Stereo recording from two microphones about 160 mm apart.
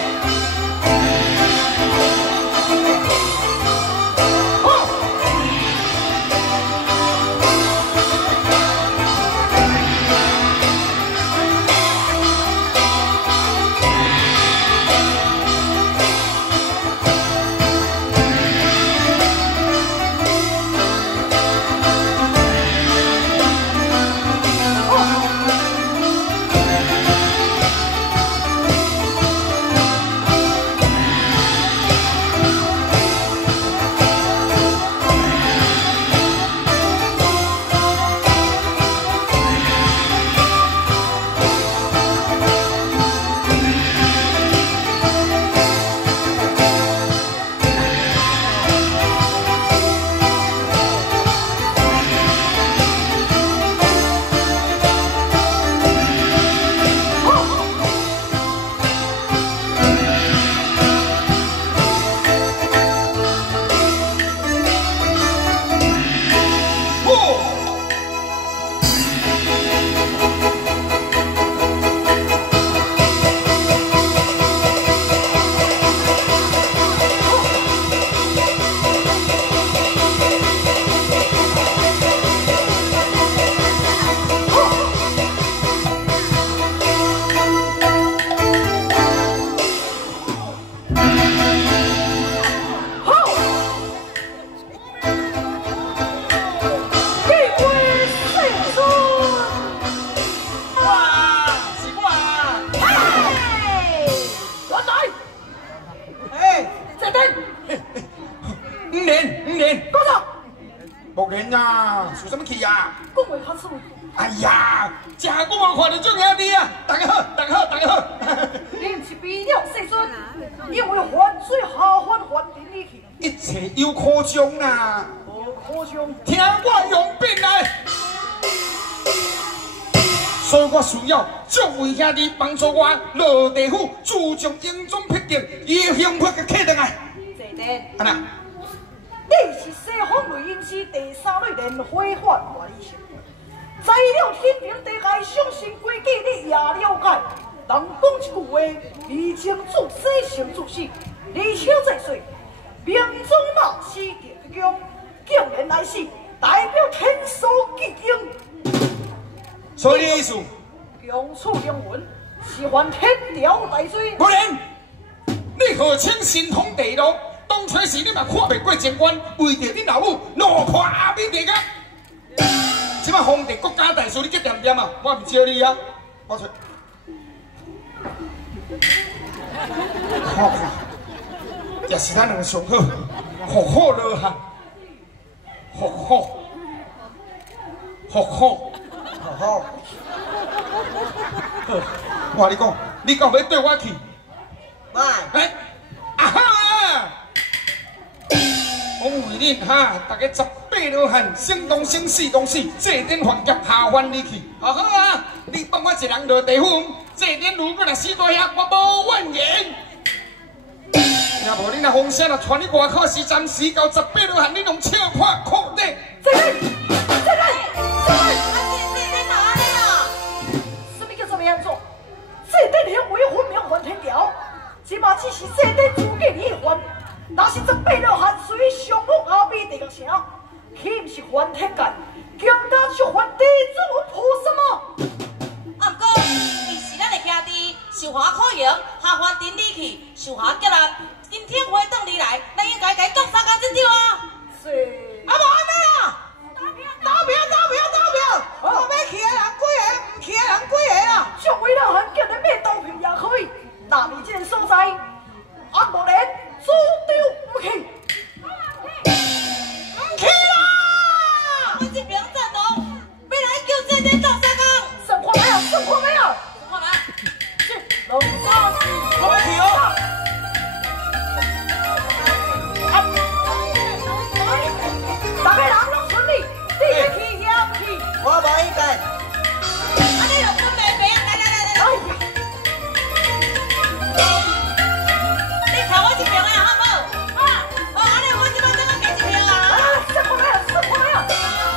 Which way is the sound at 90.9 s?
20° right (ahead or behind).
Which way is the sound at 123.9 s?
35° left (ahead or behind).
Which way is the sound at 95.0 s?
20° right (ahead or behind).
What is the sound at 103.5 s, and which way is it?
Music, 20° left (ahead or behind).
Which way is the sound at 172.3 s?
20° left (ahead or behind).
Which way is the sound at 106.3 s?
35° left (ahead or behind).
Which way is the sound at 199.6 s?
40° left (ahead or behind).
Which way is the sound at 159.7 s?
40° left (ahead or behind).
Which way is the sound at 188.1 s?
35° left (ahead or behind).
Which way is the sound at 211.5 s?
40° left (ahead or behind).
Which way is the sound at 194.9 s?
40° left (ahead or behind).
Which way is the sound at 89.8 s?
15° left (ahead or behind).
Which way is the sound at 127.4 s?
15° left (ahead or behind).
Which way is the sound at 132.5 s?
40° left (ahead or behind).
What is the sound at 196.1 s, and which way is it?
Music, 40° left (ahead or behind).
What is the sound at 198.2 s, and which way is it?
Music, 20° left (ahead or behind).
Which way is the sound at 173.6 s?
40° left (ahead or behind).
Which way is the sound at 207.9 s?
40° left (ahead or behind).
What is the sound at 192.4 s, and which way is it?
A man's voice, 40° left (ahead or behind).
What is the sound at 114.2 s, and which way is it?
A man's voice, 35° left (ahead or behind).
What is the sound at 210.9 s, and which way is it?
Music, 20° left (ahead or behind).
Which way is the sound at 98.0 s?
20° left (ahead or behind).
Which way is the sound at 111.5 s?
35° left (ahead or behind).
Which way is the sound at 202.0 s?
40° left (ahead or behind).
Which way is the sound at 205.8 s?
35° left (ahead or behind).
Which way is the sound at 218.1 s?
20° left (ahead or behind).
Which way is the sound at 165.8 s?
40° left (ahead or behind).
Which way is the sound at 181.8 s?
40° left (ahead or behind).